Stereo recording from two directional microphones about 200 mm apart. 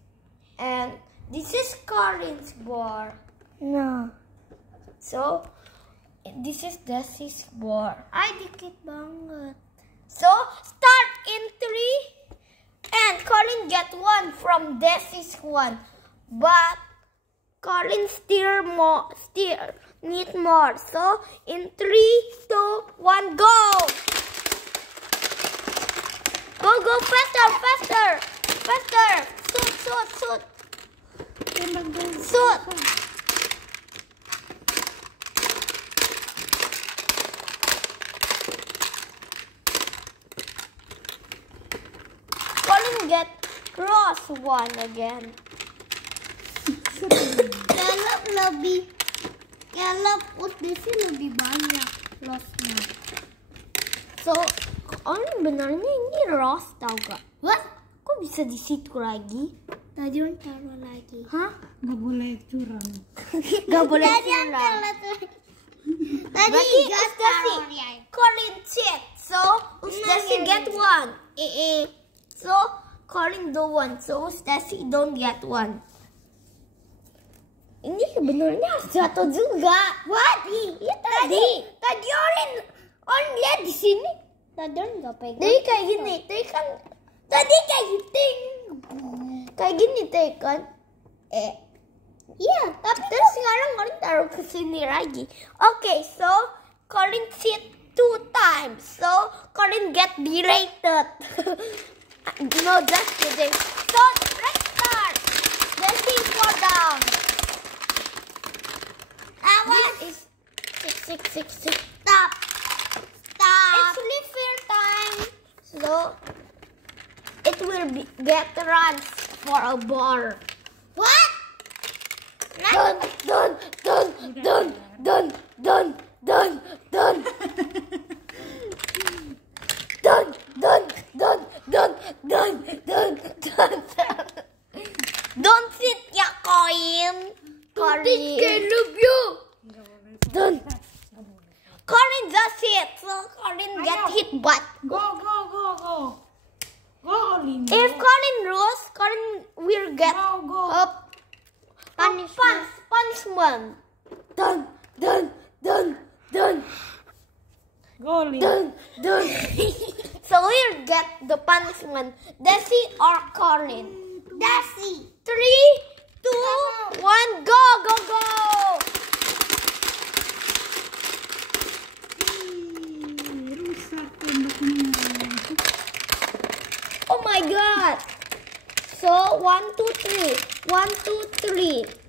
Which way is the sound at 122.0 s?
25° right (ahead or behind).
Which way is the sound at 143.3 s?
20° left (ahead or behind).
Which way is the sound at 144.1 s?
Centre (ahead or behind).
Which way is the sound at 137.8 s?
15° right (ahead or behind).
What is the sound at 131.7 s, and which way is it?
Speech, centre (ahead or behind).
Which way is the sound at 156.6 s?
10° right (ahead or behind).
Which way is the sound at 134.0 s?
Centre (ahead or behind).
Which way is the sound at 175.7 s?
50° right (ahead or behind).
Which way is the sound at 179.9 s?
40° right (ahead or behind).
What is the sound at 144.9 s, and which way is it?
Speech, 20° right (ahead or behind).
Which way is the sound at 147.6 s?
15° right (ahead or behind).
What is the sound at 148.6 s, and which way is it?
Speech, 15° left (ahead or behind).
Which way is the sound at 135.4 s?
5° right (ahead or behind).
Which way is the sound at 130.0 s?
10° left (ahead or behind).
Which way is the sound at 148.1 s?
Centre (ahead or behind).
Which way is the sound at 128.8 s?
65° right (ahead or behind).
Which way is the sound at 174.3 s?
35° right (ahead or behind).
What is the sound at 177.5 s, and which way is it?
Speech, 30° right (ahead or behind).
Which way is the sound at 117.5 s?
10° left (ahead or behind).